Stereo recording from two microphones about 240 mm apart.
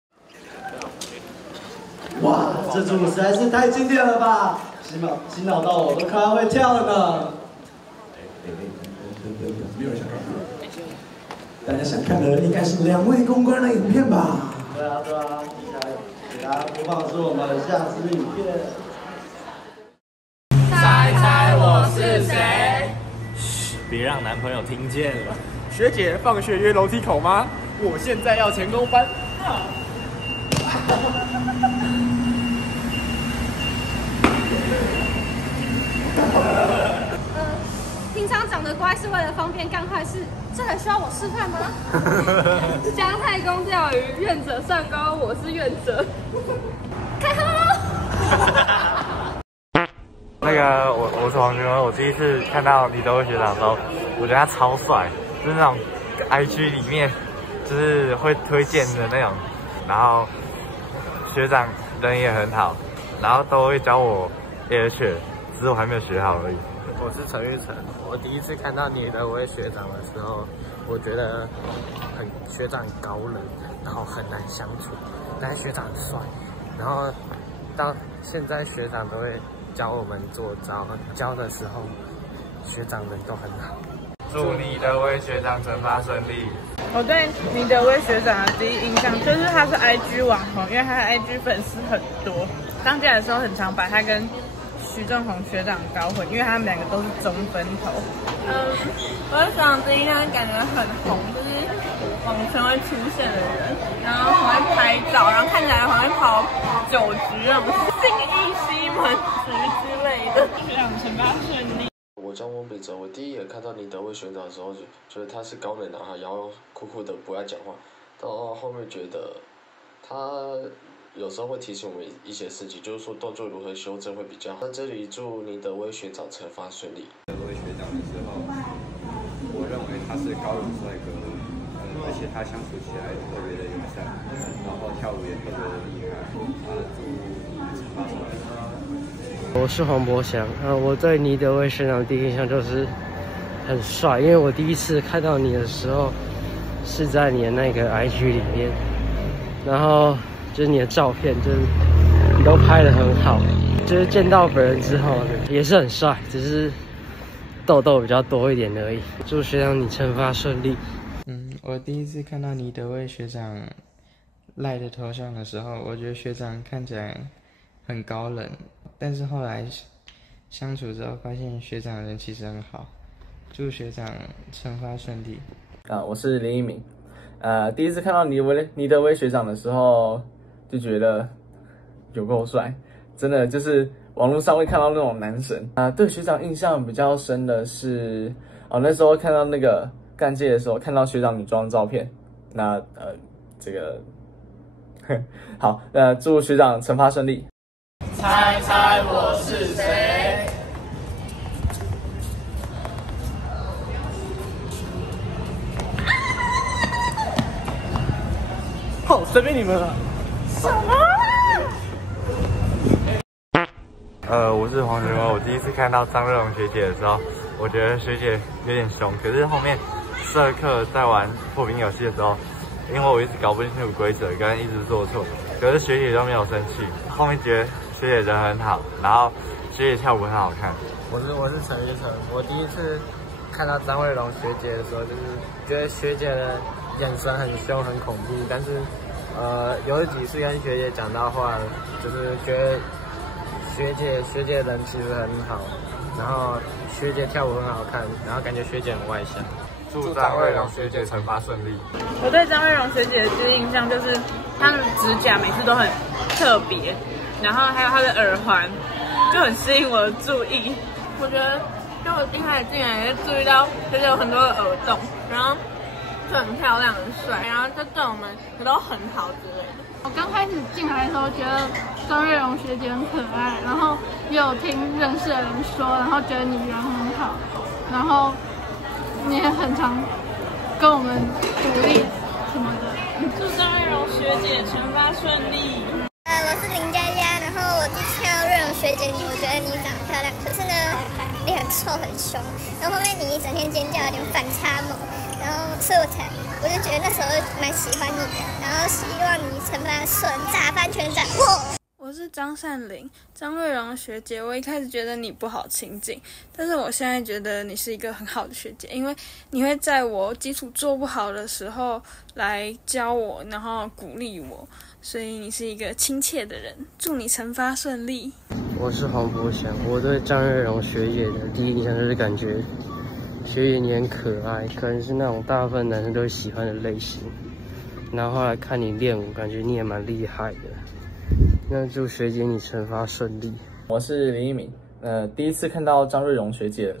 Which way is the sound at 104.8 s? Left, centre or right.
Centre.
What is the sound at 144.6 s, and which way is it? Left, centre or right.
Speech, centre.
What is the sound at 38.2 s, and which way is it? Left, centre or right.
A woman's voice, centre.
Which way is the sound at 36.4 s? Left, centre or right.
Centre.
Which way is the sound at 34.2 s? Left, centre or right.
Centre.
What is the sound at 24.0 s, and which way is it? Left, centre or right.
A woman's voice, centre.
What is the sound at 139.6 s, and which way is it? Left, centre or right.
Speech, centre.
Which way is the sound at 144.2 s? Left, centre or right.
Centre.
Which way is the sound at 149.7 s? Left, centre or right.
Centre.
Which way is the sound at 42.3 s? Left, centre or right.
Centre.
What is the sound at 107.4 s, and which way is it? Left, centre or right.
Speech, centre.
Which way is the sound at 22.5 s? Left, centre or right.
Centre.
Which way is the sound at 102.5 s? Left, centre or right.
Centre.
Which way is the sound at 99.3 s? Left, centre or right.
Centre.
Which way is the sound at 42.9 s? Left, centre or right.
Centre.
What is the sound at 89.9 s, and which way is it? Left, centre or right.
Speech, centre.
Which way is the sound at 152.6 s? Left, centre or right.
Centre.